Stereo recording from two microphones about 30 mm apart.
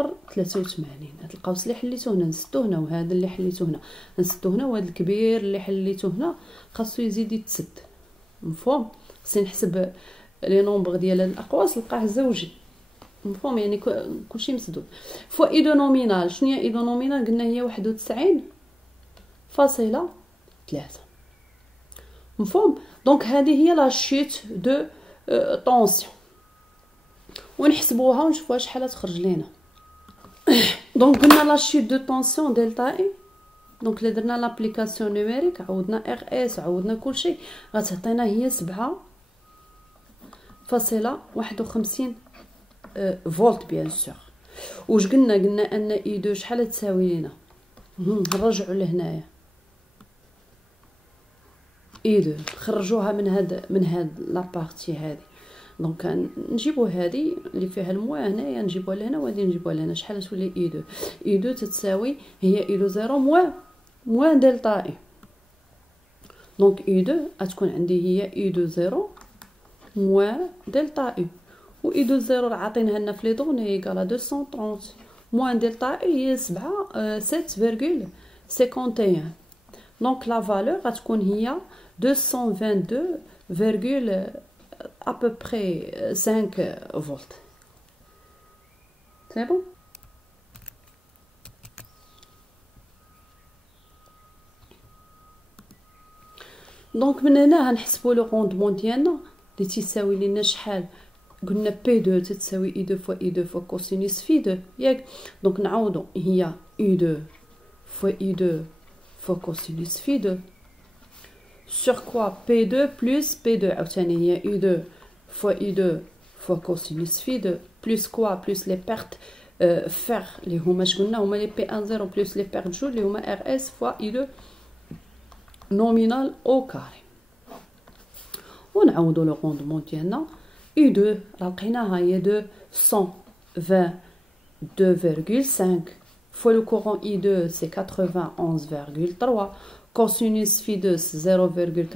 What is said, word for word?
ثلاثة وثمانين. هاد القوس اللي حليته هنا نسدو هنا، وهذا اللي حليته هنا نسدو هنا، وهذا الكبير اللي حليته هنا خاصو يزيد يتسد. مفهوم؟ خصني نحسب لي نومبر ديال هاد الاقواس نلقاه زوجي. مفهوم؟ يعني كلشي مسدود. فوا ايدو نومينال، شنو هي ايدو نومينال؟ قلنا هي واحد وتسعين فاصلة ثلاثة. مفهوم؟ دونك هذه هي لا شيت دو طونسيون، ونحسبوها ونشوفوها شحال تخرج لينا. دونك قلنا لا شيت دو طونسيون دلتا اي، دونك الا درنا لابليكاسيون نيميريك عوضنا ار اس عوضنا كلشي غتعطينا هي سبعة فاصلة واحد وخمسين فولت بيان سور. واش قلنا؟ قلنا ان اي دو شحال تساوي لينا؟ نرجعوا لهنايا اي دو نخرجوها من هاد من هاد لابارتي هادي. دونك نجيبو هادي اللي فيها الموا هنايا نجيبوها لهنا، وهادي نجيبوها لهنا. شحال تولي اي دو؟ اي دو تتساوي هي اي دو زيرو موان موان دلتا اي. دونك اي دو غتكون عندي هي اي دو زيرو موان دلتا اي، و اي دو زيرو راه عاطينها لنا في لي دوني ايكالا مئتين وثلاثين موان دلتا اي هي سبعة سبعة فاصلة خمسة وخمسين. دونك لا فالور غتكون هي مئتين واثنين وعشرين à peu près cinq volts. C'est bon? دونك من هنا غنحسبوا لو روندمون ديالنا اللي تيساوي لنا شحال؟ قلنا بي دو تتساوي اي دو فوا اي دو فوا كوسينوس في دو، ياك؟ دونك نعوضوا هي اي دو فوا اي دو فوا كوسينوس في دو sur quoi P deux plus P deux عاوتاني هي U deux fois U deux fois cosinus phi deux plus quoi plus les pertes euh, fer اللي هما اش قلنا هما لي P un zéro plus les pertes joule اللي هما R S fois U deux nominal au carré. ونعوضوا لو روندمون ديالنا U deux راه لقيناها هي deux cent vingt-deux virgule cinq fois le courant I deux c'est quatre-vingt-onze virgule trois cosinus phi deux zéro virgule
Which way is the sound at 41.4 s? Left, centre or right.
Left.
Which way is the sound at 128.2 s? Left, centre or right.
Left.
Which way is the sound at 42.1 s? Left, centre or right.
Centre.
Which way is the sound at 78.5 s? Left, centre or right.
Centre.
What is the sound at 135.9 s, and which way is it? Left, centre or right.
Speech, left.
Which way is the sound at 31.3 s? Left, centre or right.
Centre.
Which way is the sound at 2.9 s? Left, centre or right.
Left.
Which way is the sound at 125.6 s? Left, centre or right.
Centre.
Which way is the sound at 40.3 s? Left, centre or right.
Left.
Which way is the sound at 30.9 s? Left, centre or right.
Left.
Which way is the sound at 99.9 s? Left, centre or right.
Centre.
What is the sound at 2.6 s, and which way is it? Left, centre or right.
Speech, centre.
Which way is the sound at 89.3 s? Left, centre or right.
Left.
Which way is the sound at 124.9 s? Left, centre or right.
Left.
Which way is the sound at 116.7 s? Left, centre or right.
Left.